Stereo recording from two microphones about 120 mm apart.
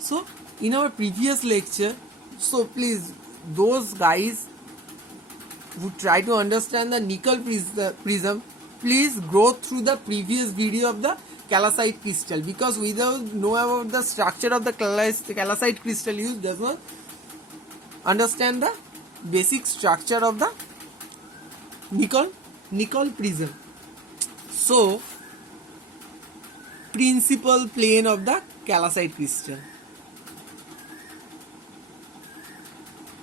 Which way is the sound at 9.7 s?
45° right (ahead or behind).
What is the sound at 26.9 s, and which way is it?
Speech, 90° right.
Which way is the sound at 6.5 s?
45° right (ahead or behind).